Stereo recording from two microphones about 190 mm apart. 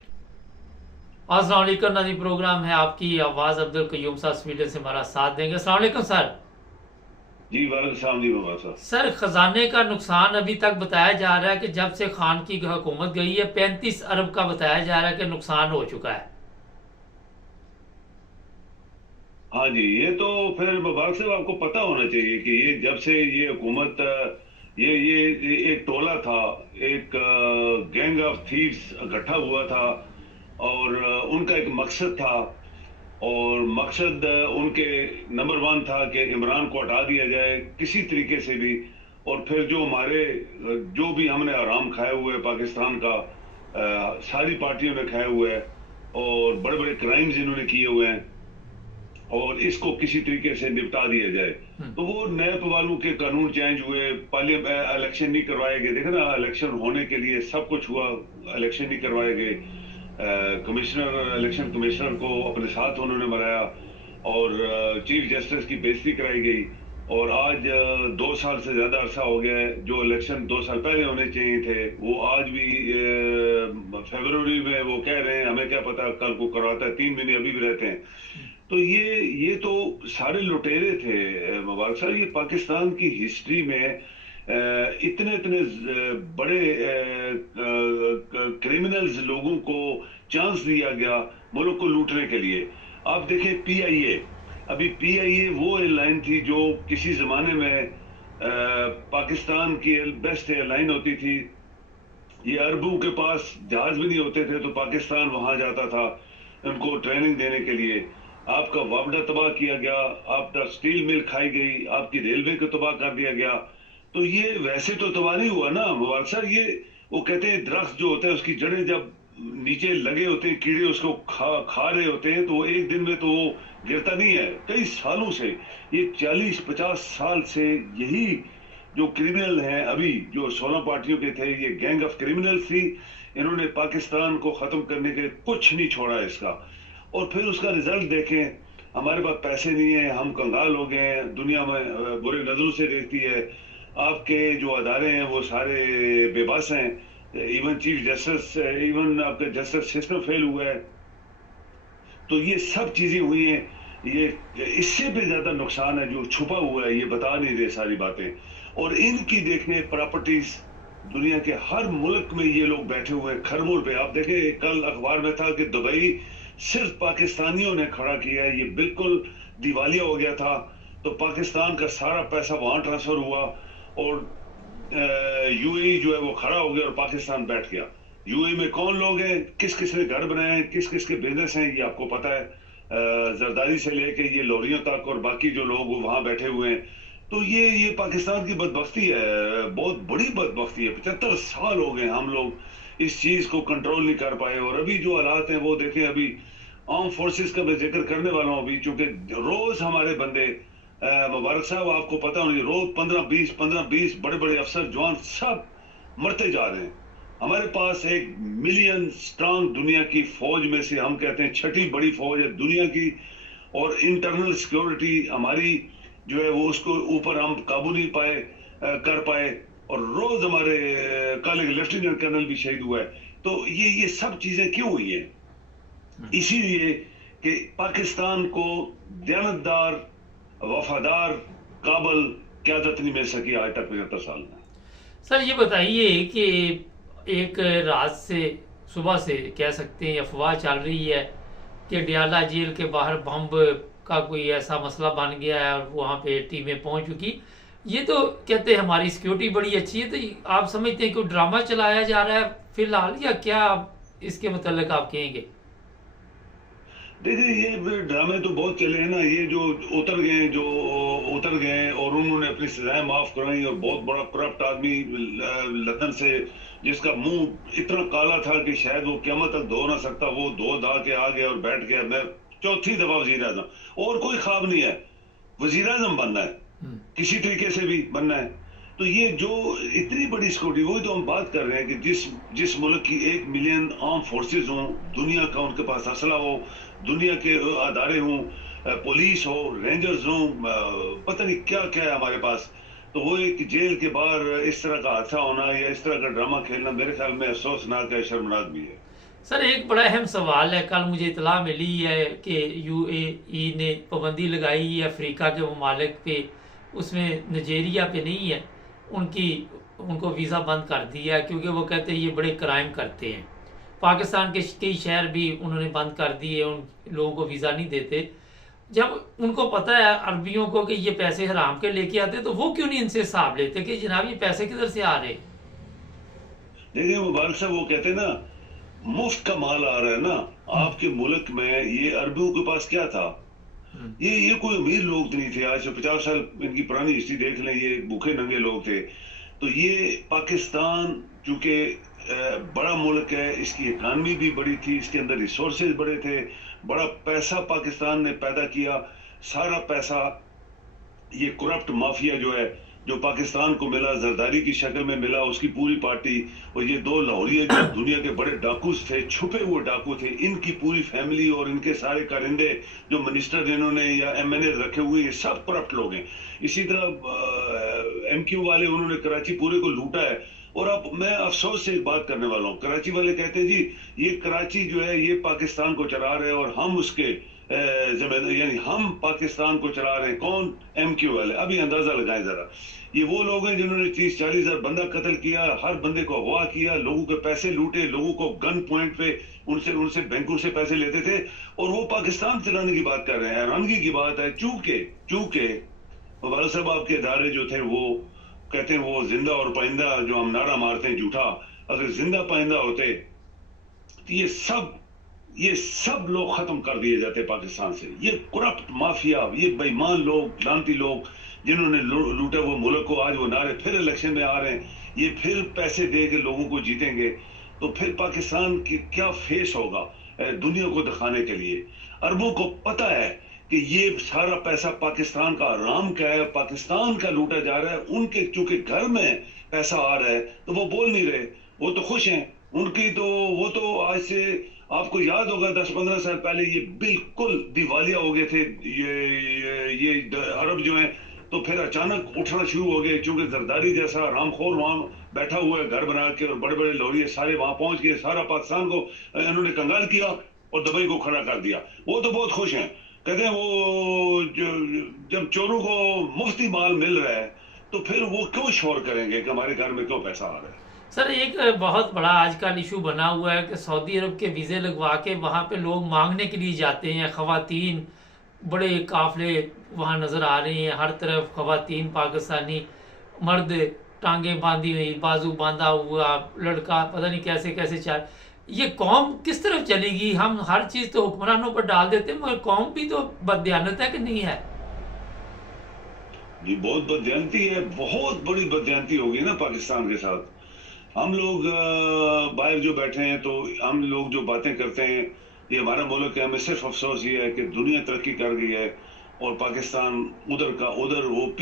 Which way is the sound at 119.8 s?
35° right (ahead or behind).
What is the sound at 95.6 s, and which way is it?
A man's voice, 35° right (ahead or behind).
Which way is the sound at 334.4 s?
35° right (ahead or behind).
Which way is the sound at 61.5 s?
35° right (ahead or behind).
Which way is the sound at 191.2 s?
35° right (ahead or behind).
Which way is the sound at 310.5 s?
Centre (ahead or behind).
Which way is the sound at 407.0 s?
35° right (ahead or behind).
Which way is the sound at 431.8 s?
35° right (ahead or behind).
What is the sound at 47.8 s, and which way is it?
Speech, 35° right (ahead or behind).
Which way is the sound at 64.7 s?
35° right (ahead or behind).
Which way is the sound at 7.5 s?
35° right (ahead or behind).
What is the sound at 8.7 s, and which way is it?
Speech, centre (ahead or behind).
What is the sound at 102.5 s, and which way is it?
A man's voice, 35° right (ahead or behind).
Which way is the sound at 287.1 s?
35° right (ahead or behind).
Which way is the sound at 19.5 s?
35° right (ahead or behind).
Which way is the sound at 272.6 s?
35° right (ahead or behind).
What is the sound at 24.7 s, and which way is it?
A man's voice, 35° right (ahead or behind).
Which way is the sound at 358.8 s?
35° right (ahead or behind).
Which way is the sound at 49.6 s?
35° right (ahead or behind).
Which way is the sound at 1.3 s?
Centre (ahead or behind).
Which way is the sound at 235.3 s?
Centre (ahead or behind).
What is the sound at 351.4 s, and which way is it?
A man's voice, 35° right (ahead or behind).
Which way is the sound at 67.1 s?
30° right (ahead or behind).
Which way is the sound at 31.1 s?
35° right (ahead or behind).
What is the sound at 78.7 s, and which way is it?
Speech, 35° right (ahead or behind).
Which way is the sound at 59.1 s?
30° right (ahead or behind).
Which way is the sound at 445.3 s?
35° right (ahead or behind).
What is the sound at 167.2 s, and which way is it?
A man's voice, 35° right (ahead or behind).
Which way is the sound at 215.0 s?
35° right (ahead or behind).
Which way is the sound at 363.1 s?
35° right (ahead or behind).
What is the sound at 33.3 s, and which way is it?
A man's voice, 30° right (ahead or behind).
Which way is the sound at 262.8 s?
35° right (ahead or behind).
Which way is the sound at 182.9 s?
35° right (ahead or behind).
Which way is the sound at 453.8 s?
35° right (ahead or behind).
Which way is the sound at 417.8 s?
35° right (ahead or behind).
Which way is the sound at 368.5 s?
35° right (ahead or behind).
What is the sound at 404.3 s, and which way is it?
A man's voice, 35° right (ahead or behind).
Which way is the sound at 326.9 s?
35° right (ahead or behind).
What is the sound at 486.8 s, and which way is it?
Speech, 35° right (ahead or behind).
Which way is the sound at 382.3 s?
35° right (ahead or behind).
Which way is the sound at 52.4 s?
35° right (ahead or behind).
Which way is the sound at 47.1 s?
35° right (ahead or behind).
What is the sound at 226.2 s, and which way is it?
A man's voice, 35° right (ahead or behind).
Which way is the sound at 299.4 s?
Centre (ahead or behind).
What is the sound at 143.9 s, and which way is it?
A man's voice, 35° right (ahead or behind).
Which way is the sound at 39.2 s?
35° right (ahead or behind).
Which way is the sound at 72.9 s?
35° right (ahead or behind).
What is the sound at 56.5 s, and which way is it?
Speech, 35° right (ahead or behind).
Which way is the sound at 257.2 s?
35° right (ahead or behind).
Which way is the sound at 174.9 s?
35° right (ahead or behind).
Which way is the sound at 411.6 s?
35° right (ahead or behind).